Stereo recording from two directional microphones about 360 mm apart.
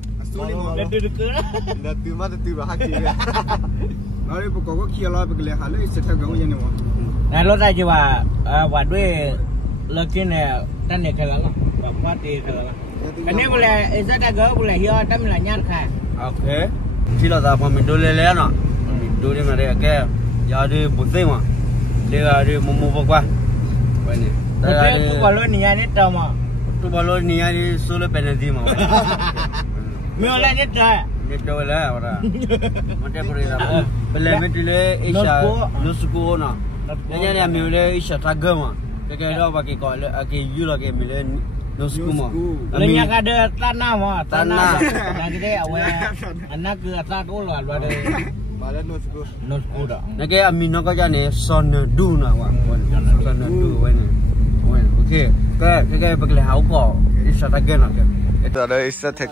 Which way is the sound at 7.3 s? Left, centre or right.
Centre.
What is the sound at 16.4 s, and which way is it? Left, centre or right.
Speech, centre.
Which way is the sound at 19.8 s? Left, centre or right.
Centre.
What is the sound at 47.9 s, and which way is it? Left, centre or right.
Speech, centre.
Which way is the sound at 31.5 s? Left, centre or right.
Centre.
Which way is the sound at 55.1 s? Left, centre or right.
Centre.